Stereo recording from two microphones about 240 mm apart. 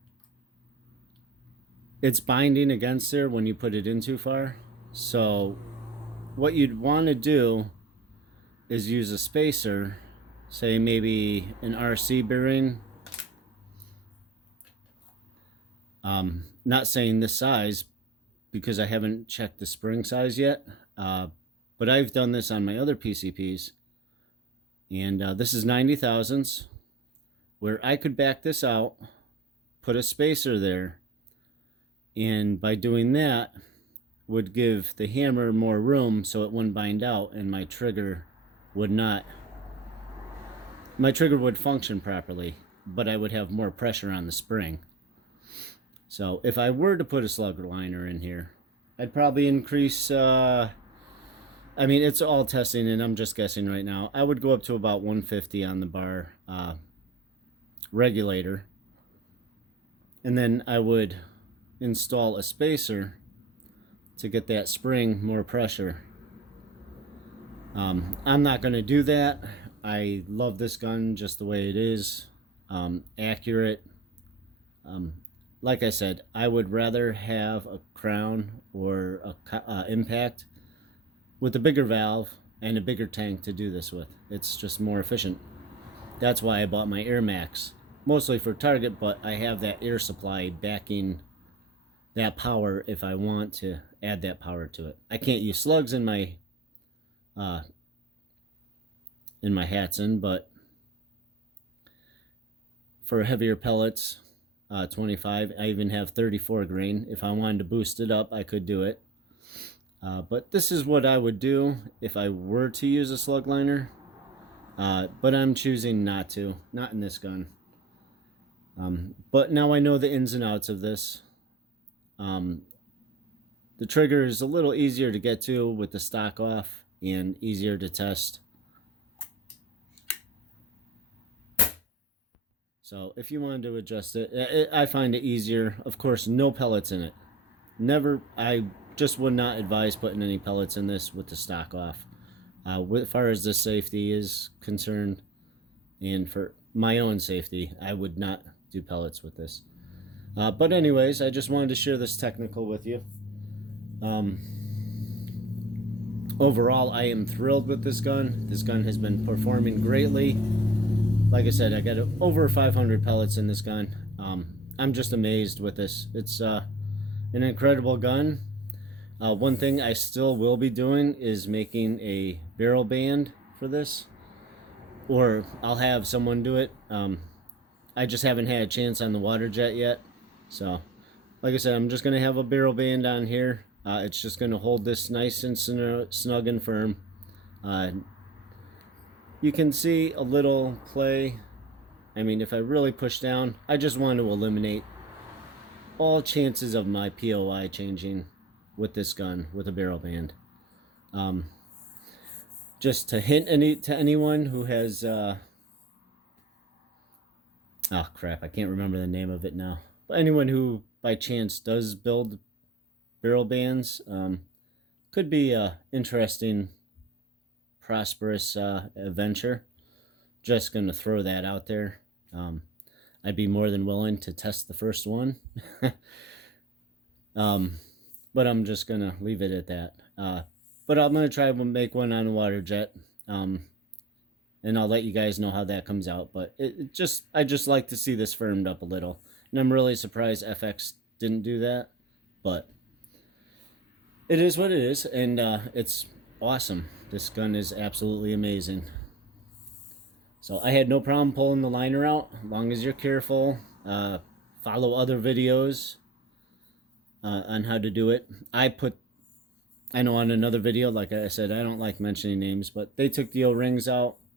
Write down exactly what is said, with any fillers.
it's binding against there when you put it in too far. So what you'd want to do is use a spacer, say maybe an R C bearing. Um, not saying this size because I haven't checked the spring size yet, uh, but I've done this on my other P C Ps, and uh, this is ninety thousandths, where I could back this out, put a spacer there, and by doing that would give the hammer more room so it wouldn't bind out, and my trigger would not, my trigger would function properly, but I would have more pressure on the spring. So if I were to put a slug liner in here, I'd probably increase, uh, I mean, it's all testing and I'm just guessing right now. I would go up to about one fifty on the bar uh, regulator. And then I would install a spacer to get that spring more pressure. Um, I'm not going to do that. I love this gun just the way it is. Um, accurate. Um, Like I said, I would rather have a crown or a uh, impact with a bigger valve and a bigger tank to do this with. It's just more efficient. That's why I bought my Air Max, mostly for target, but I have that air supply backing that power if I want to add that power to it. I can't use slugs in my uh, in my Hatsan, but for heavier pellets, Uh, twenty-five, I even have thirty-four grain. If I wanted to boost it up, I could do it. Uh, but this is what I would do if I were to use a slug liner. Uh, but I'm choosing not to, not in this gun. Um, but now I know the ins and outs of this. Um, the trigger is a little easier to get to with the stock off and easier to test. So if you wanted to adjust it, it, I find it easier. Of course, no pellets in it. Never, I just would not advise putting any pellets in this with the stock off. Uh, as far as the safety is concerned, and for my own safety, I would not do pellets with this. Uh, but anyways, I just wanted to share this technical with you. Um, overall, I am thrilled with this gun. This gun has been performing greatly. Like I said, I got over five hundred pellets in this gun. Um, I'm just amazed with this. It's uh, an incredible gun. Uh, one thing I still will be doing is making a barrel band for this. Or I'll have someone do it. Um, I just haven't had a chance on the water jet yet. So, like I said, I'm just going to have a barrel band on here. Uh, it's just going to hold this nice and snug and firm. Uh, You can see a little play. I mean, if I really push down, I just want to eliminate all chances of my P O I changing with this gun, with a barrel band. Um, just to hint any to anyone who has, uh, oh crap, I can't remember the name of it now. But anyone who by chance does build barrel bands, um, could be a interesting, prosperous uh, adventure. Just gonna throw that out there. Um, I'd be more than willing to test the first one. um, but I'm just gonna leave it at that. Uh, but I'm gonna try to make one on a water jet, um, and I'll let you guys know how that comes out. But it, it just, I just like to see this firmed up a little, and I'm really surprised F X didn't do that. But it is what it is, and uh, it's awesome. This gun is absolutely amazing. So I had no problem pulling the liner out, as long as you're careful. Uh, follow other videos uh, on how to do it. I put, I know on another video, like I said, I don't like mentioning names, but they took the O-rings out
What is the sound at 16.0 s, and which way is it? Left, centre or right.
A man's voice, right.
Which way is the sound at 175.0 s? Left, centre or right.
Right.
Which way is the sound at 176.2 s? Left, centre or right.
Right.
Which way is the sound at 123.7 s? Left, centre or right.
Right.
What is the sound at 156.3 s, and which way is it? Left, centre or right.
Speech, right.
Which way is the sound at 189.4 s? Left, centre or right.
Right.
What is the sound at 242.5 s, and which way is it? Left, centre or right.
Speech, right.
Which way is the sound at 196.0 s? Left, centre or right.
Right.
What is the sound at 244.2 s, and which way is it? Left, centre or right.
Speech, right.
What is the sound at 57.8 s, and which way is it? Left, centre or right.
Speech, right.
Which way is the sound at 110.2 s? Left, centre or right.
Right.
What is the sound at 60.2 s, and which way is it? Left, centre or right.
Speech, right.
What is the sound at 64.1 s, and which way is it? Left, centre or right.
Speech, right.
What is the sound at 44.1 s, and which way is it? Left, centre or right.
Speech, right.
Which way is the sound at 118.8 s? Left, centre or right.
Right.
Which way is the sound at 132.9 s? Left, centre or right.
Right.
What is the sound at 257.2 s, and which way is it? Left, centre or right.
Speech, right.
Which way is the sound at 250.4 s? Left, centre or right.
Right.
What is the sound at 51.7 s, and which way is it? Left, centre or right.
Speech, right.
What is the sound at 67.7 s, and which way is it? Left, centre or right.
Speech, right.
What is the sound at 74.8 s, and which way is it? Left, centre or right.
Speech, right.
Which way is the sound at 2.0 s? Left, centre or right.
Right.